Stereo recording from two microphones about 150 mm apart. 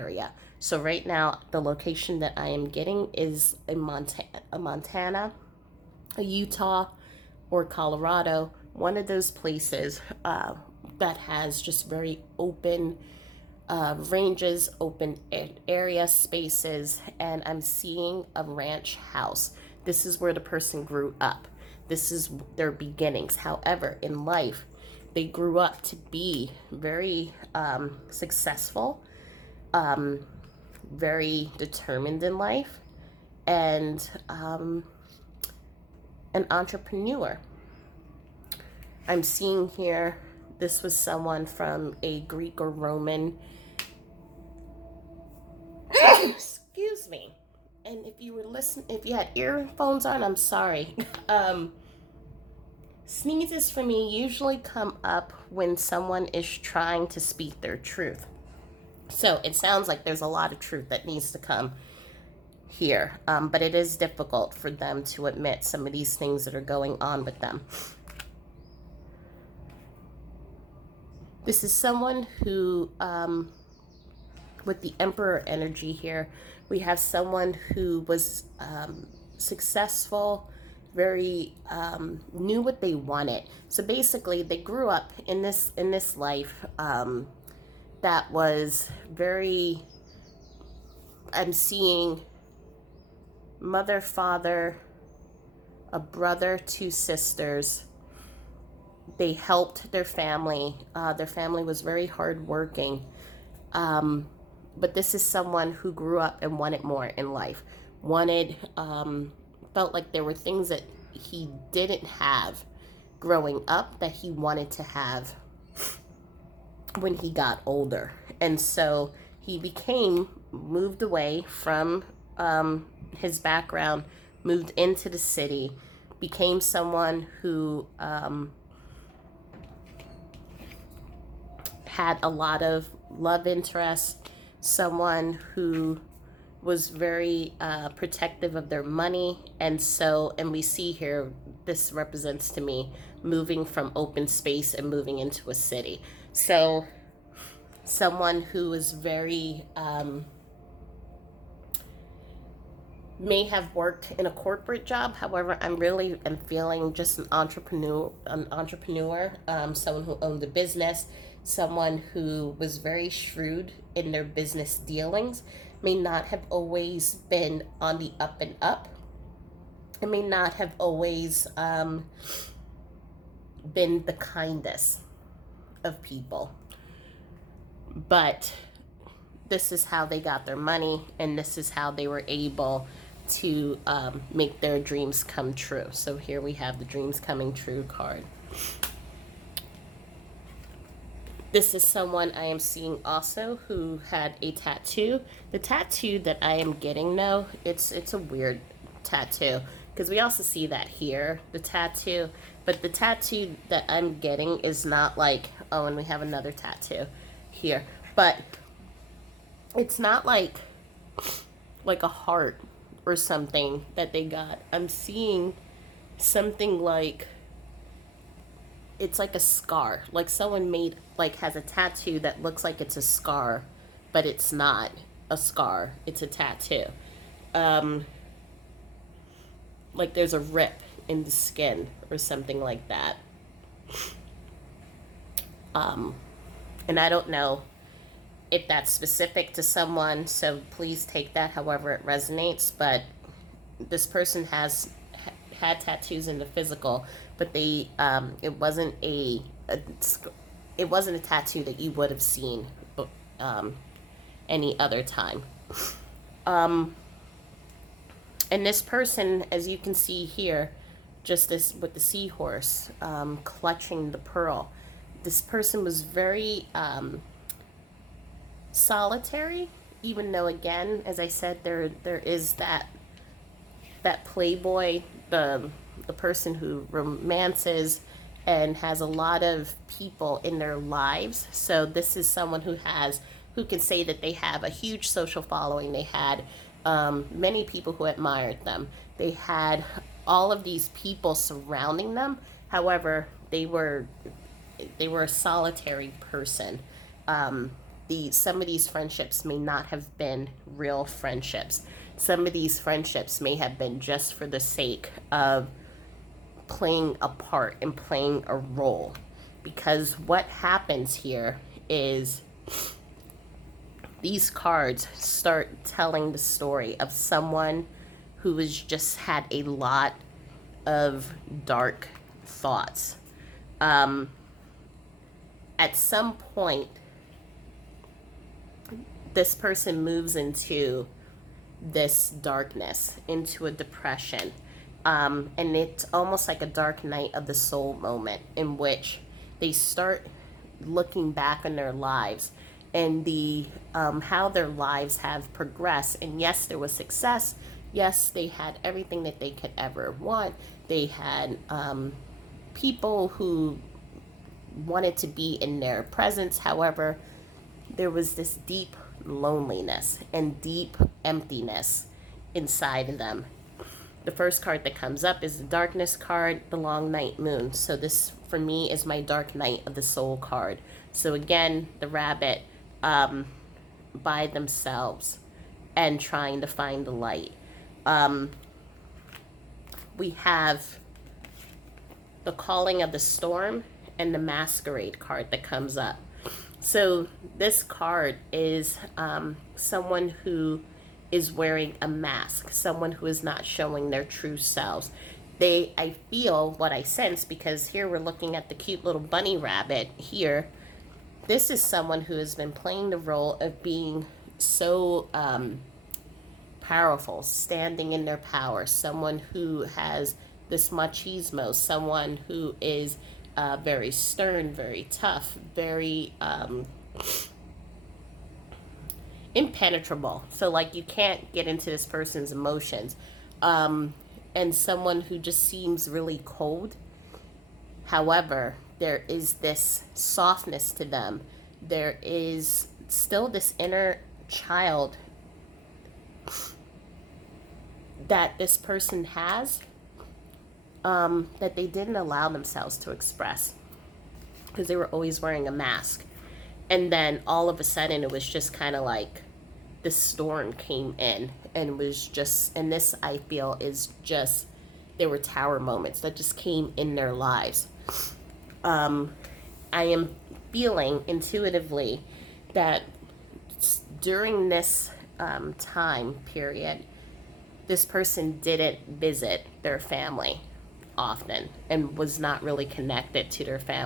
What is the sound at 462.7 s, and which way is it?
A woman's voice, 35° right (ahead or behind).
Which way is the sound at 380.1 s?
15° right (ahead or behind).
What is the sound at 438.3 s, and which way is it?
A woman's voice, 30° right (ahead or behind).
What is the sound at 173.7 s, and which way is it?
A woman's voice, 25° right (ahead or behind).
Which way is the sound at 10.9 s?
30° right (ahead or behind).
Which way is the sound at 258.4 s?
Centre (ahead or behind).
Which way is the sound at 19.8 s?
10° right (ahead or behind).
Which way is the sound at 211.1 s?
40° right (ahead or behind).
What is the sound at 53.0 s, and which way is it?
A woman's voice, 45° right (ahead or behind).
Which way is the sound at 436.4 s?
25° right (ahead or behind).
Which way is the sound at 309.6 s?
15° right (ahead or behind).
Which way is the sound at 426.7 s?
15° right (ahead or behind).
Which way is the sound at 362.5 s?
5° right (ahead or behind).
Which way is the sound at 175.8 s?
20° right (ahead or behind).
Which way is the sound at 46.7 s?
50° right (ahead or behind).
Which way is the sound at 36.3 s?
20° right (ahead or behind).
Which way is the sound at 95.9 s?
20° right (ahead or behind).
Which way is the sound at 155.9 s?
15° right (ahead or behind).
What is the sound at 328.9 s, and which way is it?
Speech, 15° right (ahead or behind).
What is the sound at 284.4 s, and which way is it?
A woman's voice, centre (ahead or behind).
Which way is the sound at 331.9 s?
25° right (ahead or behind).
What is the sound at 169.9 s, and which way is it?
A woman's voice, 25° right (ahead or behind).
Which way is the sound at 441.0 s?
25° right (ahead or behind).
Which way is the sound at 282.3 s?
30° right (ahead or behind).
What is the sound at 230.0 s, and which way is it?
A woman's voice, 40° right (ahead or behind).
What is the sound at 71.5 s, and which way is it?
Speech, 25° right (ahead or behind).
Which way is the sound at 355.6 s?
25° right (ahead or behind).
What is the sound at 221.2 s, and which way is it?
A woman's voice, 20° right (ahead or behind).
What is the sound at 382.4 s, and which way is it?
Speech, 10° right (ahead or behind).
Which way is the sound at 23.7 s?
25° right (ahead or behind).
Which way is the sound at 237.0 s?
15° right (ahead or behind).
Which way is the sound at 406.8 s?
25° right (ahead or behind).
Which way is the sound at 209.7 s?
25° right (ahead or behind).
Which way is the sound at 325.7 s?
20° right (ahead or behind).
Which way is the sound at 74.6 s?
25° right (ahead or behind).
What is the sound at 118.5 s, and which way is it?
Speech, 20° right (ahead or behind).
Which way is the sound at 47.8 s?
35° right (ahead or behind).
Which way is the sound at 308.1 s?
15° right (ahead or behind).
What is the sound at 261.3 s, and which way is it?
A woman's voice, 25° right (ahead or behind).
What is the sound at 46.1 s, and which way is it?
Sneeze, 30° right (ahead or behind).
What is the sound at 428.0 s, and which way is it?
A woman's voice, 25° right (ahead or behind).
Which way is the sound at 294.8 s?
25° right (ahead or behind).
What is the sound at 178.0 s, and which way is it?
Speech, 45° right (ahead or behind).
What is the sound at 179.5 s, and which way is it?
Speech, 20° right (ahead or behind).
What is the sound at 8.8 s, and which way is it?
Speech, 15° right (ahead or behind).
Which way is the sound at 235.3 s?
40° right (ahead or behind).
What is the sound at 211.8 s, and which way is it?
Speech, 35° right (ahead or behind).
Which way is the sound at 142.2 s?
5° right (ahead or behind).